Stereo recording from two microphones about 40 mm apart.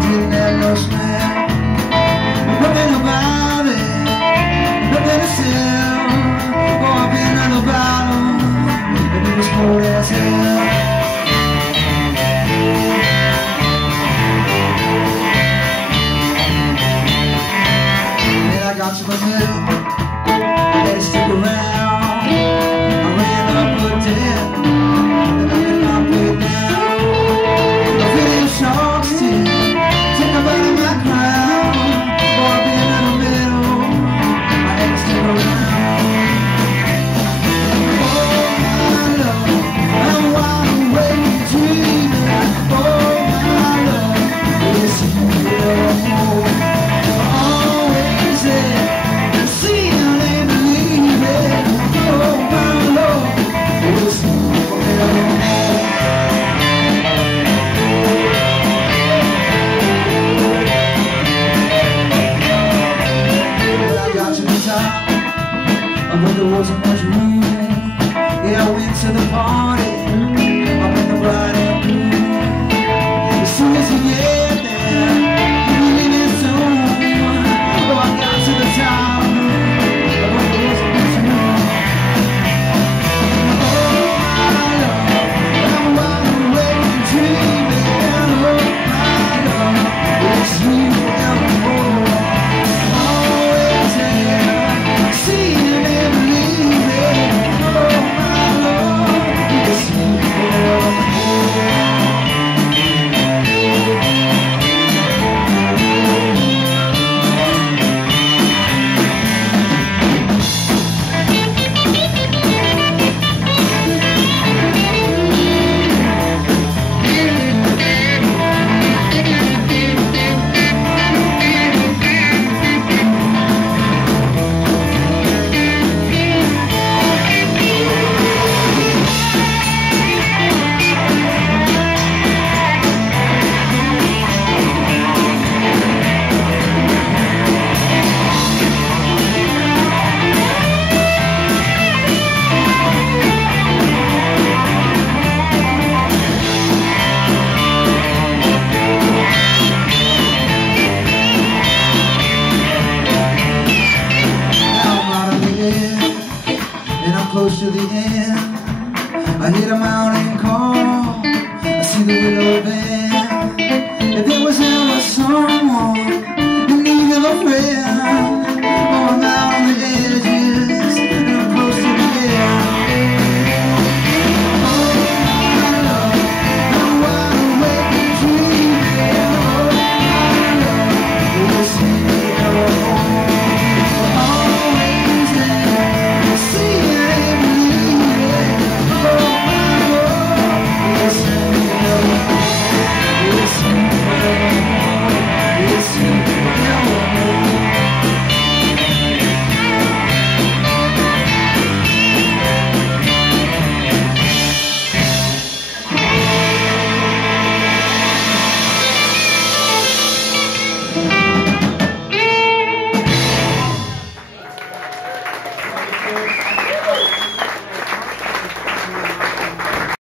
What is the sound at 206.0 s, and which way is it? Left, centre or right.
Music, centre.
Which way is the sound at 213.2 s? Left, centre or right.
Centre.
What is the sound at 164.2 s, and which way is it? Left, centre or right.
Music, left.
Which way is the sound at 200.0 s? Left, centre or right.
Centre.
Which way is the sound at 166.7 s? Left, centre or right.
Left.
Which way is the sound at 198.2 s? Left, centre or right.
Centre.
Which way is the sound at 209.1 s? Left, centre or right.
Right.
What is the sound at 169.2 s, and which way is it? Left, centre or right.
Music, left.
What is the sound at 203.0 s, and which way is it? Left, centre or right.
Music, centre.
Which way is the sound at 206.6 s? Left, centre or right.
Centre.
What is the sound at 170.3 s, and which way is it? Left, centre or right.
Music, right.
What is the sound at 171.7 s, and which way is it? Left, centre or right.
Music, right.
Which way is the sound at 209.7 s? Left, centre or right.
Left.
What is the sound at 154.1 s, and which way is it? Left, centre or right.
Music, centre.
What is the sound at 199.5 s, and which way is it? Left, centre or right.
Music, left.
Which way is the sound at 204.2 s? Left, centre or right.
Right.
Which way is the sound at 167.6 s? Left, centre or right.
Right.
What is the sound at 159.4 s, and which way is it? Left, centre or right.
Music, right.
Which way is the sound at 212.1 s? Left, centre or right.
Centre.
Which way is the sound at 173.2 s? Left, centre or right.
Centre.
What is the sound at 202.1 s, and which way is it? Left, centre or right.
Music, left.